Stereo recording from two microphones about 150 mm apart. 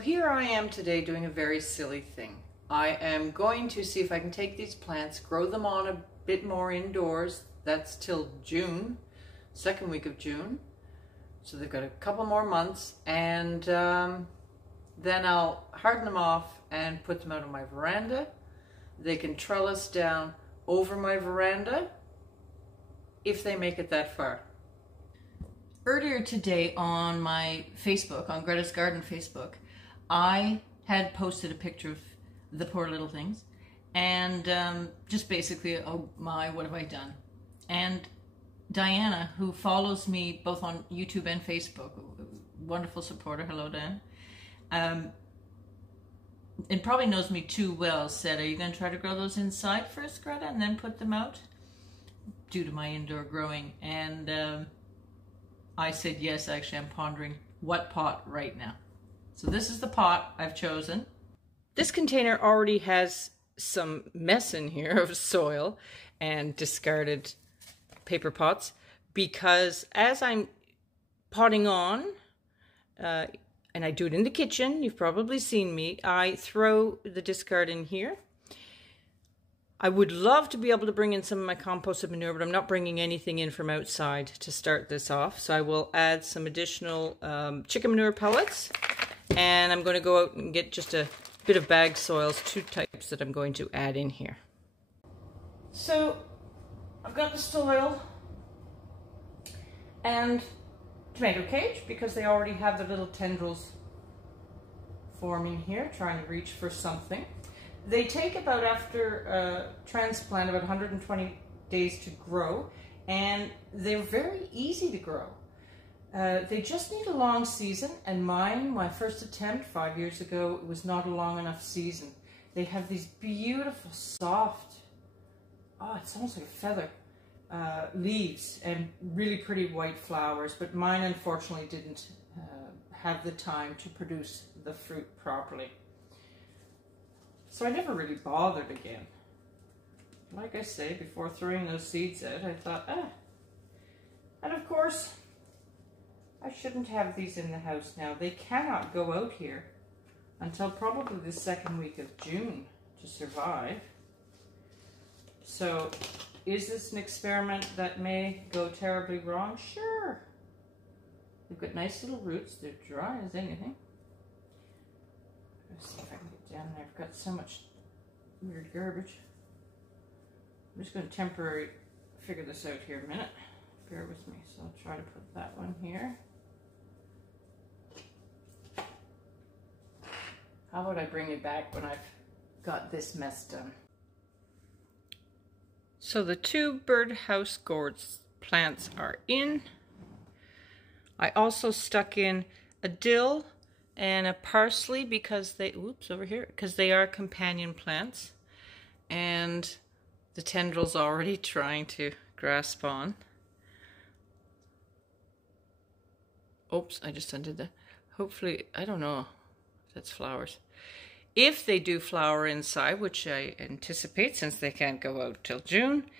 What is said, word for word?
Here I am today doing a very silly thing. I am going to see if I can take these plants, grow them on a bit more indoors. That's till June, second week of June. So they've got a couple more months, and um, then I'll harden them off and put them out on my veranda. They can trellis down over my veranda if they make it that far. Earlier today on my Facebook, on Greta's Garden Facebook, I had posted a picture of the poor little things, and um, just basically, oh my, what have I done? And Diana, who follows me both on YouTube and Facebook, wonderful supporter, hello Dan, um, and probably knows me too well, said, are you going to try to grow those inside first, Greta, and then put them out? Due to my indoor growing. And um, I said, yes, actually I'm pondering what pot right now. So this is the pot I've chosen. This container already has some mess in here of soil and discarded paper pots, because as I'm potting on, uh, and I do it in the kitchen, you've probably seen me, I throw the discard in here. I would love to be able to bring in some of my composted manure, but I'm not bringing anything in from outside to start this off. So I will add some additional um, chicken manure pellets. And I'm going to go out and get just a bit of bag soils, two types that I'm going to add in here. So I've got the soil and tomato cage, because they already have the little tendrils forming here, trying to reach for something. They take about, after uh, transplant, about one hundred twenty days to grow, and they're very easy to grow. Uh, they just need a long season, and mine, my first attempt five years ago, it was not a long enough season. They have these beautiful, soft, oh, it's almost like a feather, uh, leaves and really pretty white flowers, but mine unfortunately didn't uh, have the time to produce the fruit properly. So I never really bothered again. Like I say, before throwing those seeds out, I thought, ah. And of course, I shouldn't have these in the house now. They cannot go out here until probably the second week of June to survive. So, is this an experiment that may go terribly wrong? Sure. They've got nice little roots. They're dry as anything. Let's see if I can get down there. I've got so much weird garbage. I'm just going to temporarily figure this out here a minute. Bear with me. So I'll try to put that one here. How about I bring it back when I've got this mess done? So the two birdhouse gourds plants are in. I also stuck in a dill and a parsley because they, oops, over here, because they are companion plants. And the tendrils already trying to grasp on. Oops, I just undid that. Hopefully, I don't know. That's flowers. If they do flower inside, which I anticipate since they can't go out till June,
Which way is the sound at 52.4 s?
5° right (ahead or behind).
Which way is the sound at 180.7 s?
10° right (ahead or behind).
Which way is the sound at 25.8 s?
Centre (ahead or behind).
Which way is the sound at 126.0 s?
20° right (ahead or behind).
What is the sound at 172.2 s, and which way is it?
Speech, 15° right (ahead or behind).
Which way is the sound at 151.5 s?
15° right (ahead or behind).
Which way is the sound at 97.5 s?
Centre (ahead or behind).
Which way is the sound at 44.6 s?
Centre (ahead or behind).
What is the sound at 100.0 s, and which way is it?
A woman's voice, 10° right (ahead or behind).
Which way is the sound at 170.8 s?
15° right (ahead or behind).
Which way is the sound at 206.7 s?
Centre (ahead or behind).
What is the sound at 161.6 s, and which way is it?
Speech, 20° right (ahead or behind).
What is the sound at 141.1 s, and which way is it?
Speech, 20° right (ahead or behind).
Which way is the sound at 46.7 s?
5° right (ahead or behind).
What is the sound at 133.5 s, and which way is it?
Speech, 20° right (ahead or behind).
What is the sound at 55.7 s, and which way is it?
Speech, 5° right (ahead or behind).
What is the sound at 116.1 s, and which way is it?
A woman's voice, 20° right (ahead or behind).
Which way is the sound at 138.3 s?
15° right (ahead or behind).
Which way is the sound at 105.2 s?
20° right (ahead or behind).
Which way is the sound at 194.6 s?
Centre (ahead or behind).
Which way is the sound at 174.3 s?
15° right (ahead or behind).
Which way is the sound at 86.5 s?
Centre (ahead or behind).